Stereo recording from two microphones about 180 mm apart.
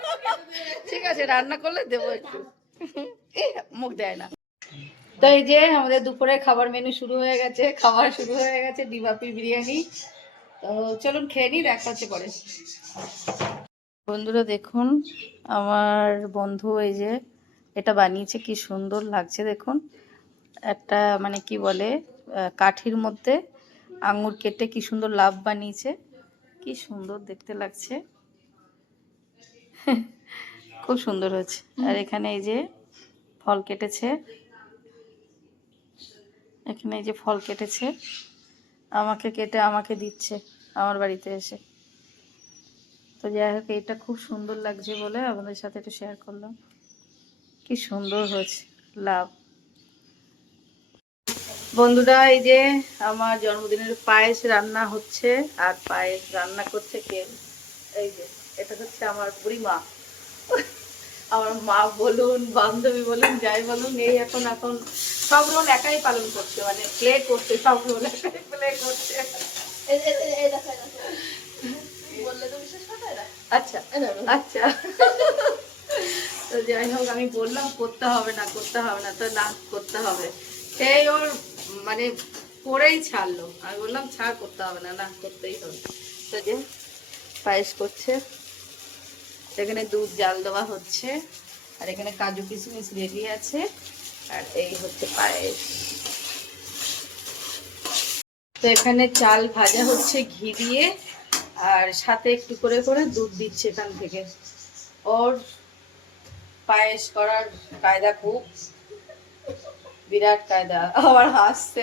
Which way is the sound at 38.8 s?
10° left (ahead or behind).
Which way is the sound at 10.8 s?
35° left (ahead or behind).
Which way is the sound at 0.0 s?
Centre (ahead or behind).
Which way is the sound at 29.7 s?
10° left (ahead or behind).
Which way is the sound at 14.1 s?
5° left (ahead or behind).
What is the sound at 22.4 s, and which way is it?
A woman's voice, 5° left (ahead or behind).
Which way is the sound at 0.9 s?
5° right (ahead or behind).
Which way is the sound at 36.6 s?
5° left (ahead or behind).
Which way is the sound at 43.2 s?
10° left (ahead or behind).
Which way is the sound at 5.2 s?
35° left (ahead or behind).